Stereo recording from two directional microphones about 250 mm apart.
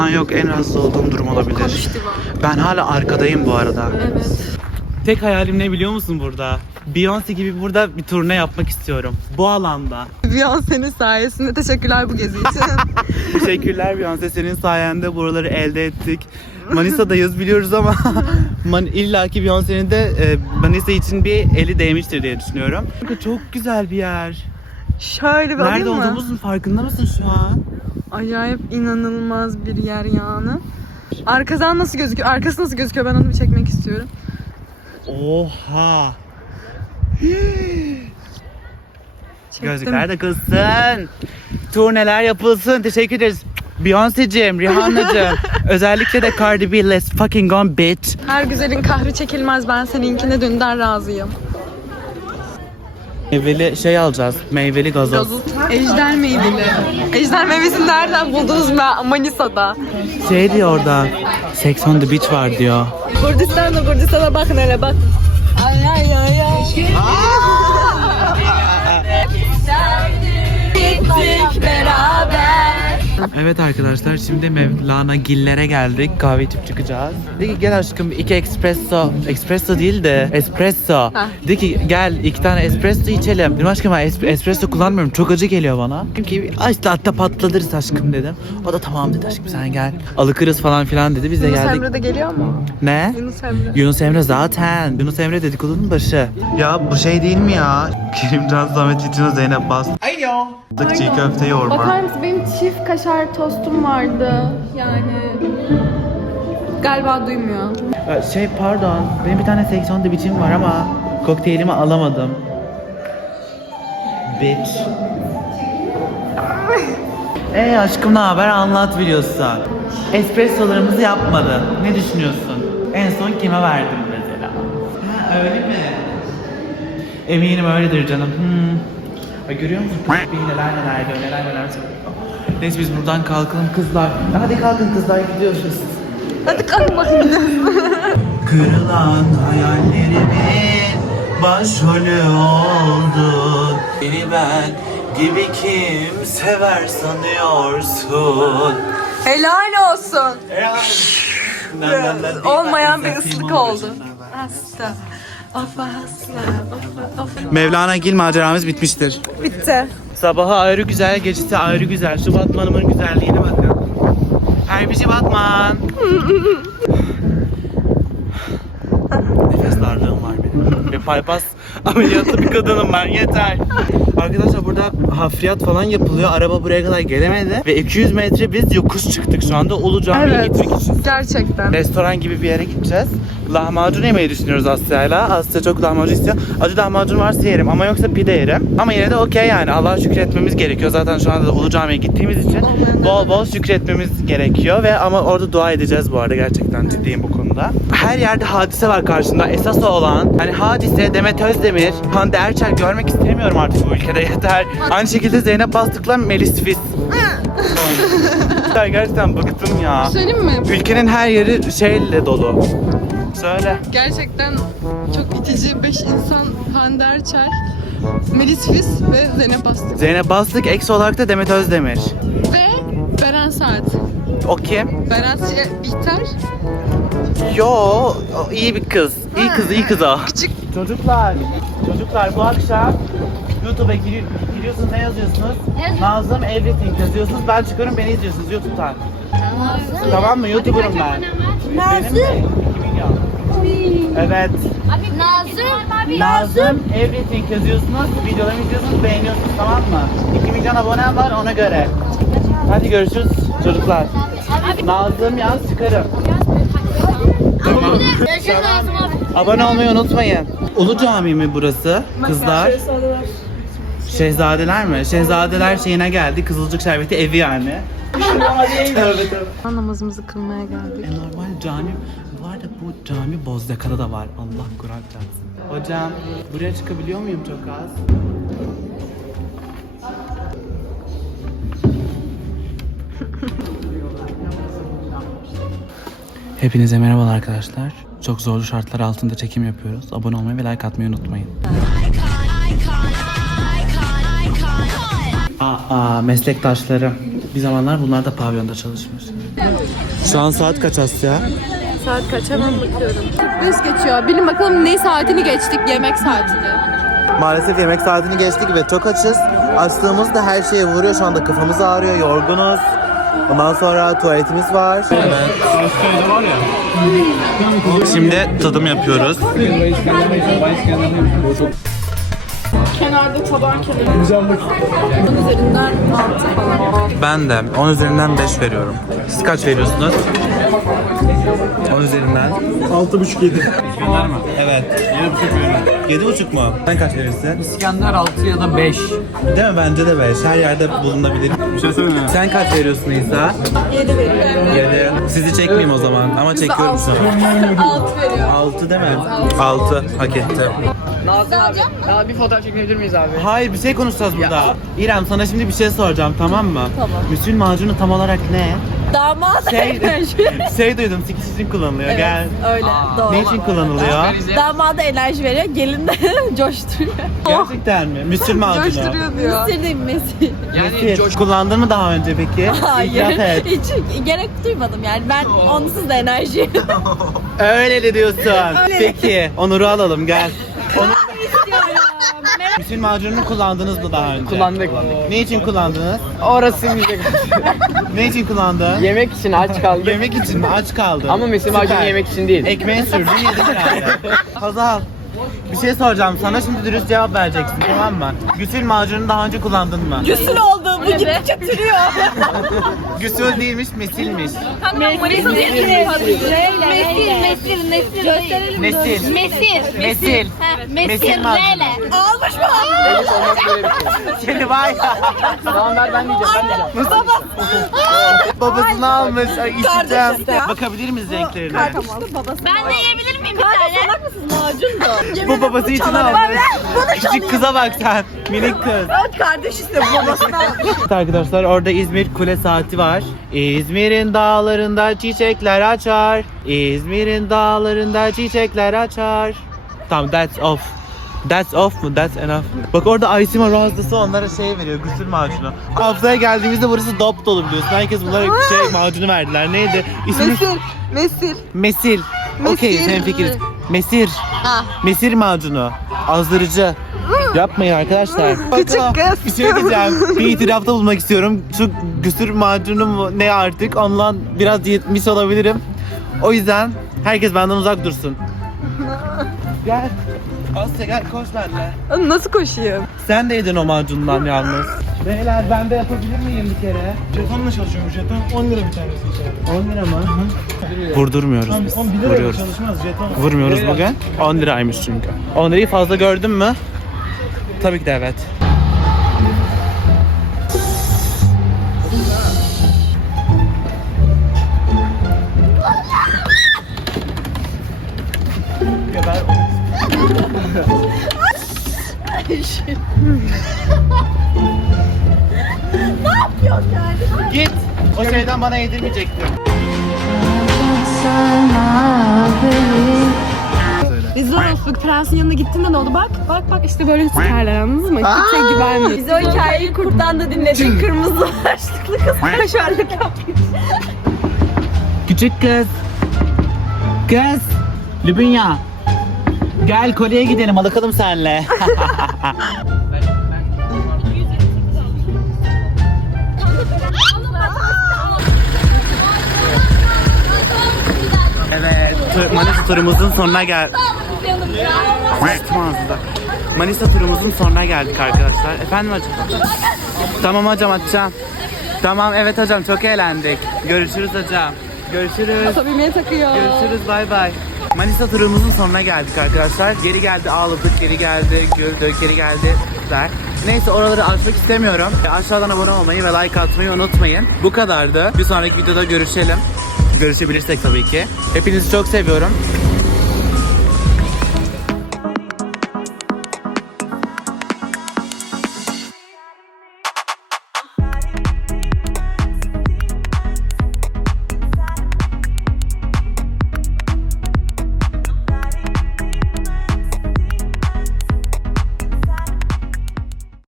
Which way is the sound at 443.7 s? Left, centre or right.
Right.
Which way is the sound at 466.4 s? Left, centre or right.
Centre.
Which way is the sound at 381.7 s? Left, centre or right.
Right.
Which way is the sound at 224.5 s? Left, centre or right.
Centre.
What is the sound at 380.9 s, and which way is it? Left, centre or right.
Speech, right.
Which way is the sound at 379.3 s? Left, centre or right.
Centre.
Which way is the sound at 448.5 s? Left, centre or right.
Centre.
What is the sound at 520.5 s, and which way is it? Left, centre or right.
Speech, right.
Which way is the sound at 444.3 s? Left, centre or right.
Centre.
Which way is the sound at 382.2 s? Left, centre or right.
Centre.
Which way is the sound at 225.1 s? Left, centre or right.
Centre.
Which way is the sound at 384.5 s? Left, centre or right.
Centre.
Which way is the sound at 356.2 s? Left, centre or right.
Centre.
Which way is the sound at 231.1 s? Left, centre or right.
Centre.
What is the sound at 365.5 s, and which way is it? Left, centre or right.
Speech, centre.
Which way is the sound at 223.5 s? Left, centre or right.
Right.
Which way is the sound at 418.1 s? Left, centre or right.
Centre.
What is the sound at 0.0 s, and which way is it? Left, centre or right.
Speech, centre.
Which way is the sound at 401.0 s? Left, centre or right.
Centre.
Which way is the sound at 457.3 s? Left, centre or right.
Centre.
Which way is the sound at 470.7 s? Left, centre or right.
Centre.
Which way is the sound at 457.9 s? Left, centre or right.
Right.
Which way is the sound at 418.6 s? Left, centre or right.
Centre.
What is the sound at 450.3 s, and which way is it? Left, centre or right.
Speech, centre.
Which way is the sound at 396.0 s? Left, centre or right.
Centre.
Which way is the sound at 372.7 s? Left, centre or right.
Right.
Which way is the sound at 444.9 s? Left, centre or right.
Centre.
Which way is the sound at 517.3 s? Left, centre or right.
Centre.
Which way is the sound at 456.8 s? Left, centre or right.
Centre.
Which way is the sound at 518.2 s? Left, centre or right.
Centre.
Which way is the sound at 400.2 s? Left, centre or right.
Right.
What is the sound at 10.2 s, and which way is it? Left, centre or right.
Speech, centre.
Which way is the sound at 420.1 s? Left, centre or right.
Centre.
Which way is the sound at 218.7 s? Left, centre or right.
Left.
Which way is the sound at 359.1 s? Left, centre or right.
Right.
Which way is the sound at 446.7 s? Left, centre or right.
Centre.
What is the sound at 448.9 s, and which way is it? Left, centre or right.
Speech, right.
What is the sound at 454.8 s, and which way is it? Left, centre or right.
A man's voice, centre.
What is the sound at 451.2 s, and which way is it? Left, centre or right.
Speech, centre.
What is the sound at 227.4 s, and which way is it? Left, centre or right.
Speech, centre.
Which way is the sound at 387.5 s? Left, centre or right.
Centre.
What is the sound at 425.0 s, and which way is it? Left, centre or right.
Speech, centre.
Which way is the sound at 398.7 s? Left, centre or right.
Centre.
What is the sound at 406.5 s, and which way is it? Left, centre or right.
A woman's voice, right.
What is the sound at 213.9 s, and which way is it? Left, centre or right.
Speech, centre.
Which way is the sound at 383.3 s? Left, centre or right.
Right.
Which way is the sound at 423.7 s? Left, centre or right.
Left.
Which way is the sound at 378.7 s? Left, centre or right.
Right.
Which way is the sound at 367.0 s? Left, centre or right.
Centre.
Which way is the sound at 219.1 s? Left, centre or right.
Centre.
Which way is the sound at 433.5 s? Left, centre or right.
Centre.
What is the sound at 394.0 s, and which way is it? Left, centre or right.
Speech, centre.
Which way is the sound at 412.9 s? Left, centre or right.
Centre.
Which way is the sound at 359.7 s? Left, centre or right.
Centre.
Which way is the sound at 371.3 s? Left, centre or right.
Centre.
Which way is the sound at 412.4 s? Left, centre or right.
Right.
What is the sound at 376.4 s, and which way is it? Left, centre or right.
Speech, centre.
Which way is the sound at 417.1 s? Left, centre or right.
Right.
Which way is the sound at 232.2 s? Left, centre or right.
Centre.